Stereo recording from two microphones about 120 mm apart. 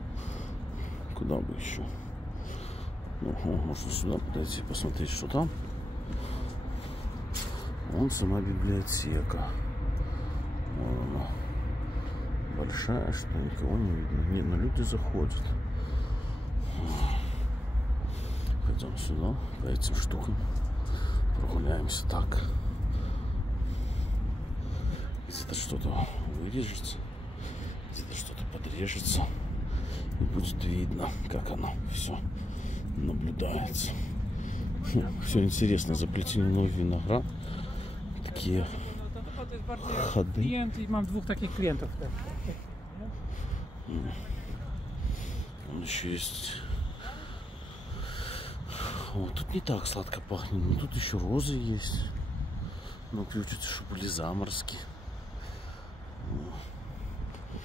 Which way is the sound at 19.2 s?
45° left (ahead or behind).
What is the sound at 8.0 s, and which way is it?
Speech, 30° left (ahead or behind).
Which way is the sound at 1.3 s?
90° left.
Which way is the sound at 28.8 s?
75° left (ahead or behind).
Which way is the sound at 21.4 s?
40° left (ahead or behind).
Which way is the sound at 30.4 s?
60° left (ahead or behind).